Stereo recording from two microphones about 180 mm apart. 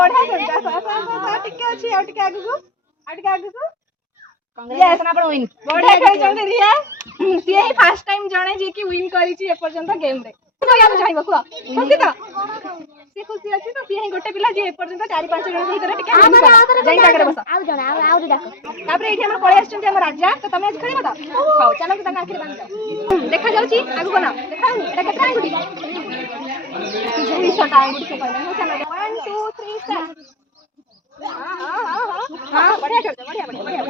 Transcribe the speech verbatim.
बढिया करता सा टिके अछि आ टिके आगु को आ टिके आगु को कांग्रेस आपण विन बढिया खेलचन रिया सी ही फर्स्ट टाइम जणे जे कि विन करी छी ए पर्यंत गेम रे कोया जाइबो को खुशी त से खुशी अछि त सी ही गोटे पिला जे ए पर्यंत चार पांच जण भीतर टिके जाई जाकर बस आउ जण आउ आउ डाक तापर एठी हमर पळे आछन हमर राजा त तमे आज खेलिबो त हां चलो त आखिर बांध जाओ देखा जाउची आगु बना देखा एटा केतना अंगुठी जई छोटा अंगुठी से कहले चलो one two three start हां हां हां हां बढ़िया खेलते बढ़िया बढ़िया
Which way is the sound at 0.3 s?
15° right (ahead or behind).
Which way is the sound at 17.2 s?
55° left (ahead or behind).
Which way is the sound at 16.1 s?
55° left (ahead or behind).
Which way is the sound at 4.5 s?
45° right (ahead or behind).